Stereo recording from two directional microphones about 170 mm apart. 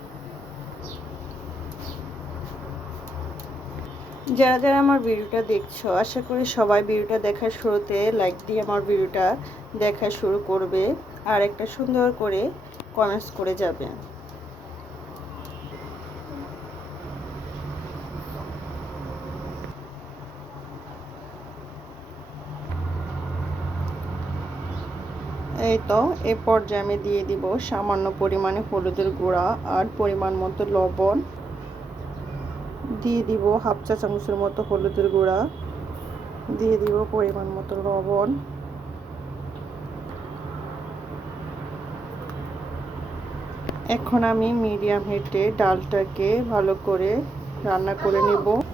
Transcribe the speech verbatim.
যারা যারা আমার ভিডিওটা দেখছো, আশা করি সবাই ভিডিওটা দেখার শুরুতে লাইক দিয়ে আমার ভিডিওটা দেখা শুরু করবে আর একটা সুন্দর করে কমেন্টস করে যাবে। এই তো এই পর্যায়ে আমি দিয়ে দিব সামান্য পরিমাণে হলুদের গুঁড়া আর পরিমাণ মতো লবণ, দিয়ে দিব হাফ চা চামচের মতো হলুদের গুঁড়া, দিয়ে দিব পরিমাণ মতো লবণ, এখন আমি মিডিয়াম হিটে ডালটাকে ভালো করে রান্না করে নেব।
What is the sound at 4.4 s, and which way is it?
Speech, 10° left (ahead or behind).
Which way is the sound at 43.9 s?
10° left (ahead or behind).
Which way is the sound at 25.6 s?
10° left (ahead or behind).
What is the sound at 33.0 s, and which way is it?
Speech, 20° right (ahead or behind).